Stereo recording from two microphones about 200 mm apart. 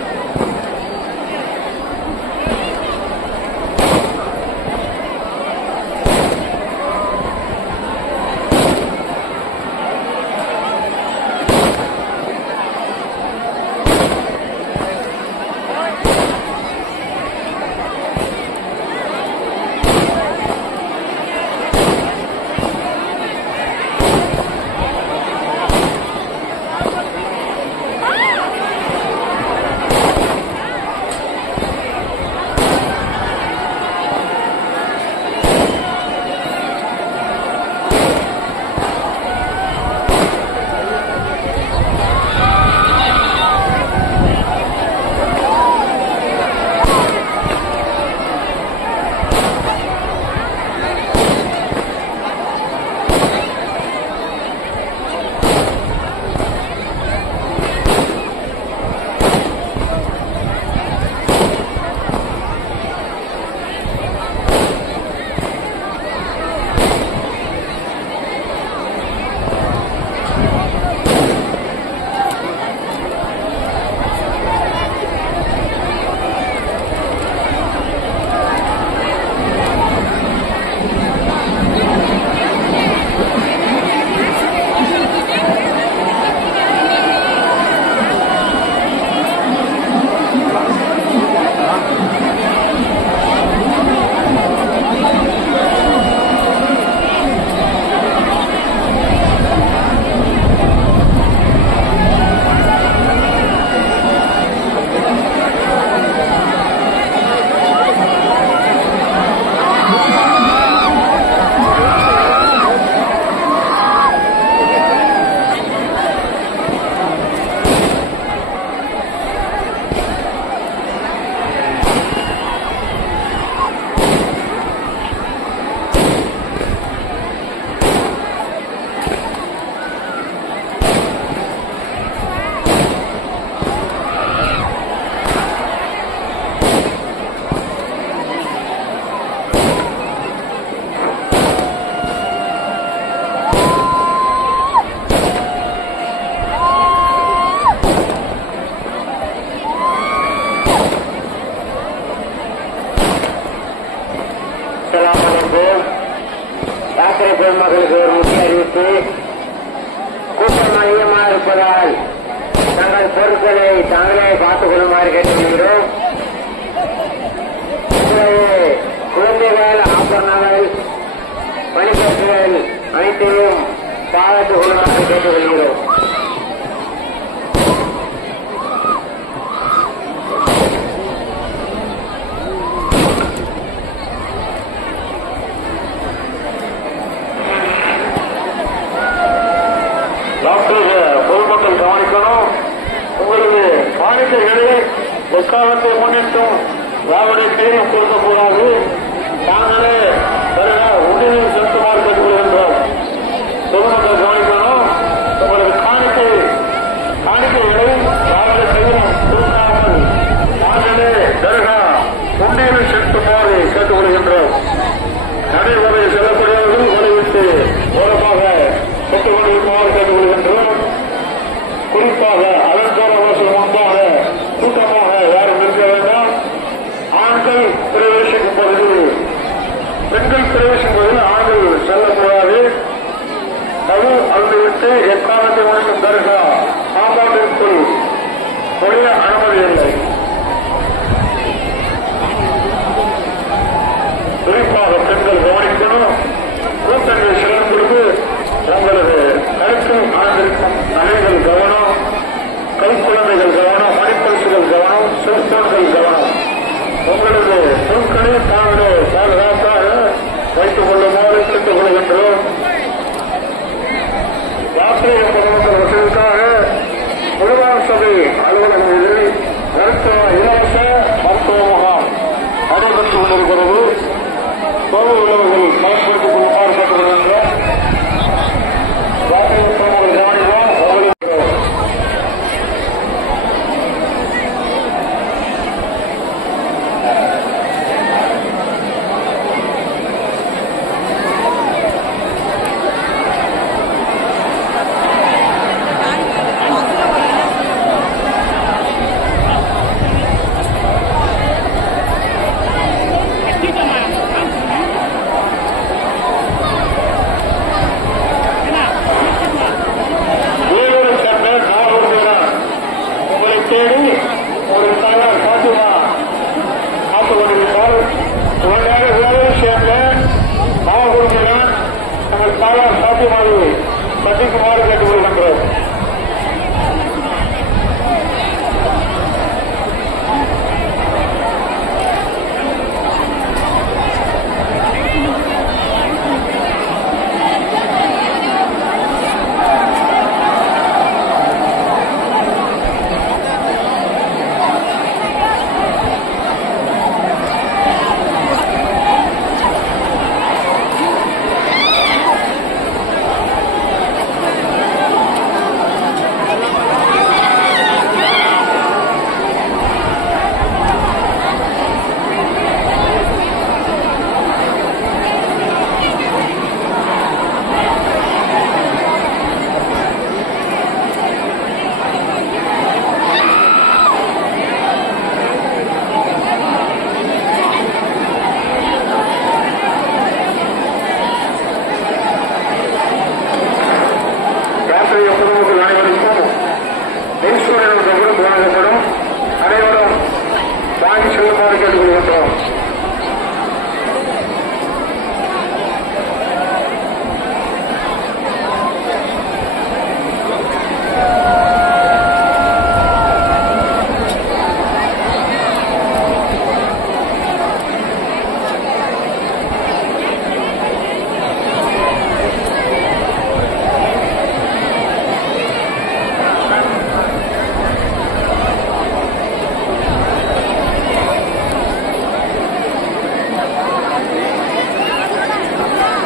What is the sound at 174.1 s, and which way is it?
A man's voice, 50° left (ahead or behind).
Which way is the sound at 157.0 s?
50° left (ahead or behind).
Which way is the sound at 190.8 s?
30° left (ahead or behind).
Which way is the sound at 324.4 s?
35° left (ahead or behind).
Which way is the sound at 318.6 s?
40° left (ahead or behind).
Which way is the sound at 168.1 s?
55° left (ahead or behind).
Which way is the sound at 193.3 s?
35° left (ahead or behind).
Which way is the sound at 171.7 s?
50° left (ahead or behind).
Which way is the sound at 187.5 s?
35° left (ahead or behind).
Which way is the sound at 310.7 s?
35° left (ahead or behind).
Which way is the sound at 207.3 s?
35° left (ahead or behind).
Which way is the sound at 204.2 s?
30° left (ahead or behind).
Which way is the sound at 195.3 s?
40° left (ahead or behind).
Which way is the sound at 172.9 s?
50° left (ahead or behind).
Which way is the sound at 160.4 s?
60° left (ahead or behind).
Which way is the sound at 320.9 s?
40° left (ahead or behind).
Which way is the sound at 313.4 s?
40° left (ahead or behind).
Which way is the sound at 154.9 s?
45° left (ahead or behind).